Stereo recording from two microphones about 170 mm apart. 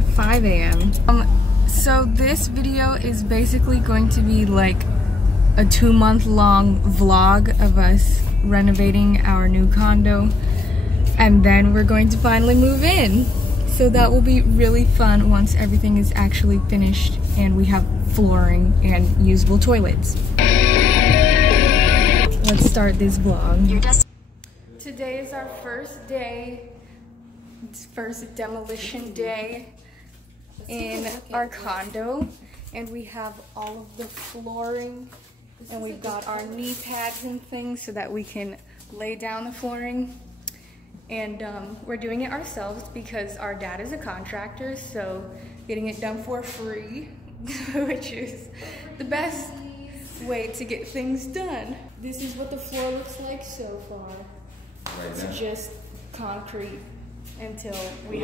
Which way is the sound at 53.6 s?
50° right (ahead or behind).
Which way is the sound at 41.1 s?
5° left (ahead or behind).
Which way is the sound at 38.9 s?
10° left (ahead or behind).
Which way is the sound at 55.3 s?
45° right (ahead or behind).